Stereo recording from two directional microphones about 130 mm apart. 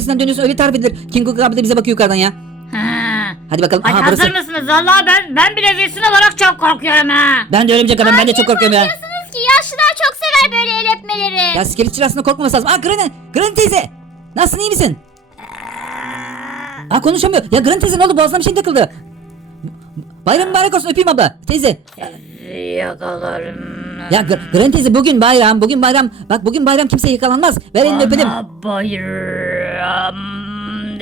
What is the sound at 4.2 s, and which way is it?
A woman's voice, 5° left (ahead or behind).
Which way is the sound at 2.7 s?
10° left (ahead or behind).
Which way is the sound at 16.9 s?
50° right (ahead or behind).